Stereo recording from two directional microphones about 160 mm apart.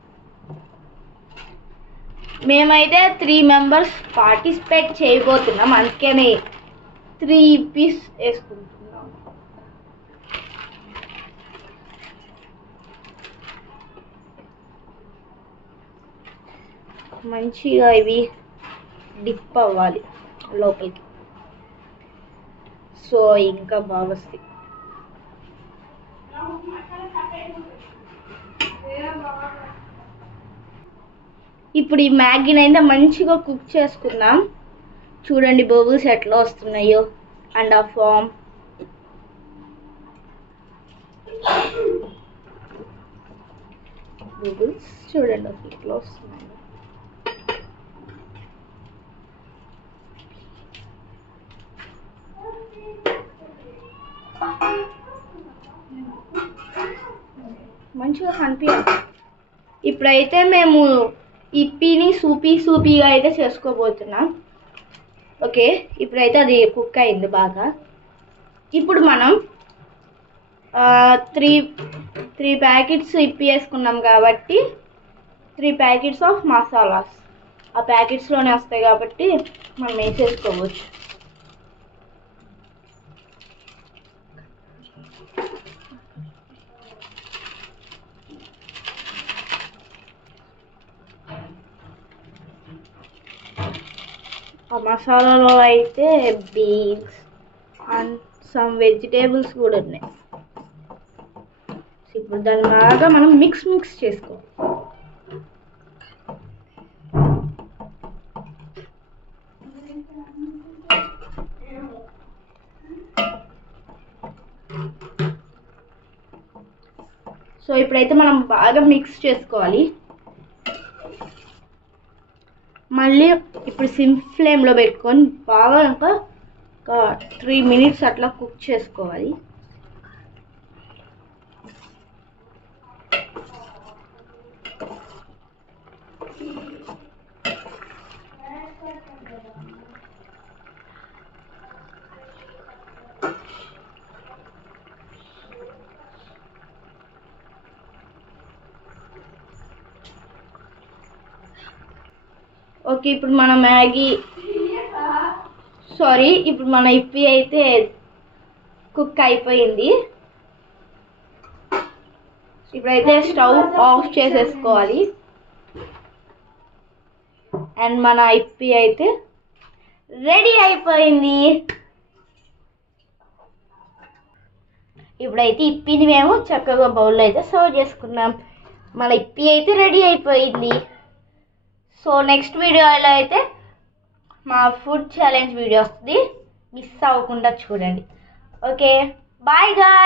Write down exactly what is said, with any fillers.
మేమైతే three members participate చేయబోతున్నాం, అందుకనే త్రీ పీస్ వేసుకుంటున్నాం. మంచిగా ఇవి డిప్ అవ్వాలి లోపలికి, సో ఇంకా బాగా వస్తాయి. ఇప్పుడు ఈ మ్యాగీని అయితే మంచిగా కుక్ చేసుకుందాం. చూడండి బబుల్స్ ఎట్లా వస్తున్నాయో అండ్ ఆ ఫామ్. బబుల్స్ చూడండి అసలు ఎట్లా వస్తున్నాయో. మంచిగా కనిపించాలి. ఇప్పుడైతే మేము ఇప్పిని సూపీ సూపీగా అయితే చేసుకోబోతున్నాం. ఓకే, ఇప్పుడైతే అది కుక్ అయింది బాగా. ఇప్పుడు మనం త్రీ త్రీ ప్యాకెట్స్ ఇప్పి వేసుకున్నాం కాబట్టి త్రీ ప్యాకెట్స్ ఆఫ్ మసాలాస్ ఆ ప్యాకెట్స్లోనే వస్తాయి కాబట్టి మనం వేసేసుకోవచ్చు. ఆ మసాలాలో అయితే బీన్స్ అండ్ సమ్ వెజిటేబుల్స్ కూడా ఉన్నాయి. ఇప్పుడు దాన్ని బాగా మనం మిక్స్ మిక్స్ చేసుకోవాలి. సో ఇప్పుడైతే మనం బాగా మిక్స్ చేసుకోవాలి. మళ్ళీ ఇప్పుడు సిమ్ ఫ్లేమ్లో పెట్టుకొని బాగా ఇంకా ఒక త్రీ మినిట్స్ అట్లా కుక్ చేసుకోవాలి. ఓకే, ఇప్పుడు మన మ్యాగీ సారీ ఇప్పుడు మన ఇప్పి అయితే కుక్ అయిపోయింది. ఇప్పుడైతే స్టవ్ ఆఫ్ చేసేసుకోవాలి. అండ్ మన ఇప్పి అయితే రెడీ అయిపోయింది. ఇప్పుడైతే ఇప్పిని మేము చక్కగా బౌల్లో అయితే సర్వ్ చేసుకున్నాం. మన ఇప్పి అయితే రెడీ అయిపోయింది. సో నెక్స్ట్ వీడియోలో అయితే మా ఫుడ్ ఛాలెంజ్ వీడియో వస్తుంది, మిస్ అవ్వకుండా చూడండి. Okay, bye guys.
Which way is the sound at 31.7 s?
55° right (ahead or behind).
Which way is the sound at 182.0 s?
30° right (ahead or behind).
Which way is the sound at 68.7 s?
50° right (ahead or behind).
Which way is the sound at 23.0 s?
75° right (ahead or behind).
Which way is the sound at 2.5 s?
40° right (ahead or behind).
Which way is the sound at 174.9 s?
30° right (ahead or behind).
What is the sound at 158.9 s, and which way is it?
A woman's voice, 35° right (ahead or behind).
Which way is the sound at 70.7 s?
50° right (ahead or behind).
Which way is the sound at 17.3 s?
60° right (ahead or behind).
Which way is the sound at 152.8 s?
35° right (ahead or behind).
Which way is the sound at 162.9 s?
40° right (ahead or behind).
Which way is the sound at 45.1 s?
75° right (ahead or behind).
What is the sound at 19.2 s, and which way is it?
A woman's voice, 55° right (ahead or behind).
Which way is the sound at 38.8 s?
60° right (ahead or behind).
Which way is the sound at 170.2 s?
35° right (ahead or behind).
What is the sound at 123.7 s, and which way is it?
A woman's voice, 45° right (ahead or behind).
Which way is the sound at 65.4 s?
50° right (ahead or behind).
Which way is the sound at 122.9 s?
65° right (ahead or behind).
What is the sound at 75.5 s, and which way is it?
A woman's voice, 50° right (ahead or behind).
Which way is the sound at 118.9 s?
45° right (ahead or behind).